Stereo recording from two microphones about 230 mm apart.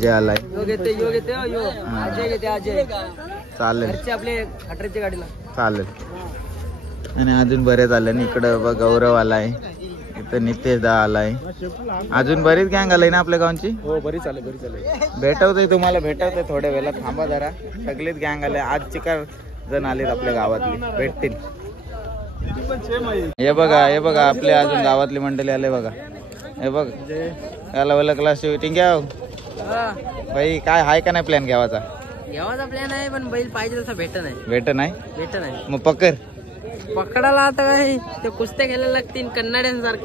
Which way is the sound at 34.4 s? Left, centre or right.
Centre.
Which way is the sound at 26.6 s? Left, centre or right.
Centre.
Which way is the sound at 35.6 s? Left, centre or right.
Centre.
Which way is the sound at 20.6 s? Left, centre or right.
Right.